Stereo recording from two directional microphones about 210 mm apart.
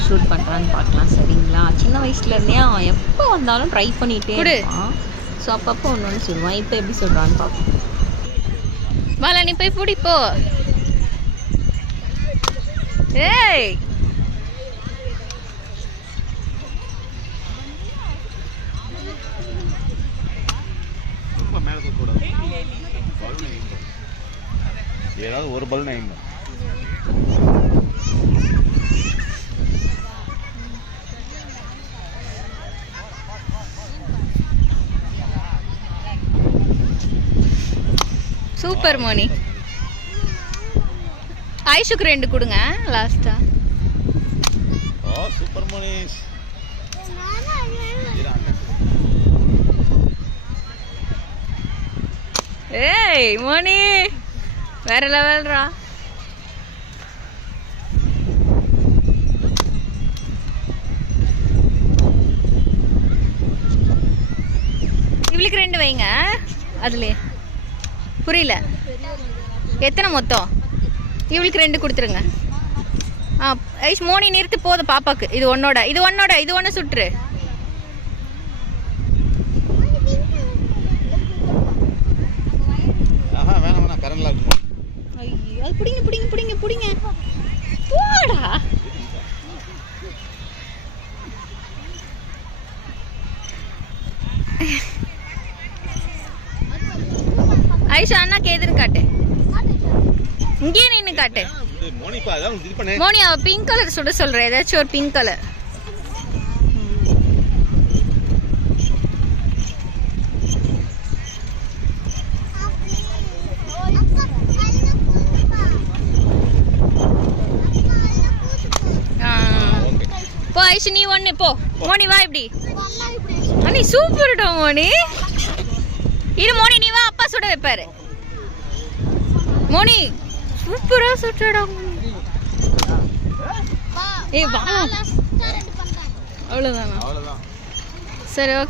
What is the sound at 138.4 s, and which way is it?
Speech, centre (ahead or behind).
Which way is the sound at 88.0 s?
25° left (ahead or behind).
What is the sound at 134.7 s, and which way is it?
Speech, centre (ahead or behind).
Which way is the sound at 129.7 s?
15° left (ahead or behind).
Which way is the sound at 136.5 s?
20° right (ahead or behind).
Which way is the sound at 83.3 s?
45° left (ahead or behind).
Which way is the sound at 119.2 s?
15° left (ahead or behind).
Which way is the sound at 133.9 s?
10° left (ahead or behind).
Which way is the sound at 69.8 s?
10° left (ahead or behind).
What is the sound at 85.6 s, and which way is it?
Speech, 30° left (ahead or behind).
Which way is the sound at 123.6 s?
10° right (ahead or behind).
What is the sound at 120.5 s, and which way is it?
Speech, 20° left (ahead or behind).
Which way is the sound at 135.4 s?
20° left (ahead or behind).